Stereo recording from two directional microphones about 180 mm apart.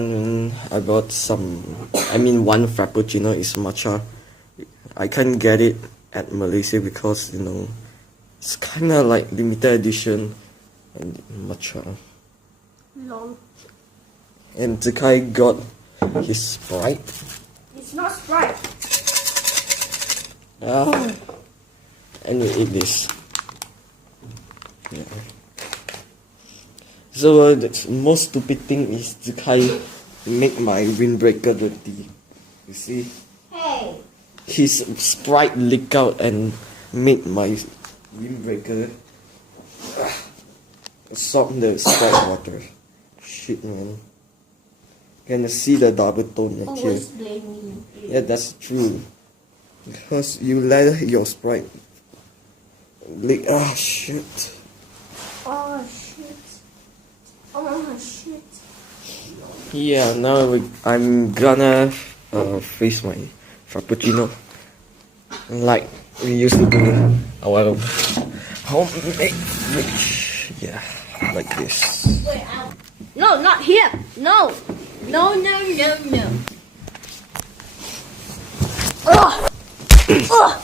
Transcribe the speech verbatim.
I got some, I mean one frappuccino is matcha. I can't get it at Malaysia because, you know, it's kind of like limited edition and matcha. Lol. And Zikai got his Sprite. It's not Sprite. Ah. And we eat this. Yeah. So uh, the most stupid thing is Zikai make my windbreaker dirty. You see? Hey. His Sprite leaked out and made my windbreaker absorb the Sprite water. Shit, man. Can you see the double tone right here? Yeah, that's true. Because you let your Sprite leak. Ah, shit. Oh, shit. Oh, shit. Yeah, now we, I'm gonna uh, face my frappuccino like we used to do our homemade rich. Yeah, like this. Wait, ow. No, not here. No. No, no, no, no. Ugh. Ugh.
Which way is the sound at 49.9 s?
50° left (ahead or behind).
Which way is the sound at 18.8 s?
15° left (ahead or behind).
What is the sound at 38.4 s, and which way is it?
Speech, 50° left (ahead or behind).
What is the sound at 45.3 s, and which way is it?
Speech, 55° left (ahead or behind).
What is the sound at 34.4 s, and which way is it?
Speech, 50° left (ahead or behind).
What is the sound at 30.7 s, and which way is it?
Speech, 55° left (ahead or behind).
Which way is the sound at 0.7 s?
30° left (ahead or behind).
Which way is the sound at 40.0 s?
55° left (ahead or behind).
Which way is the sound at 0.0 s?
30° left (ahead or behind).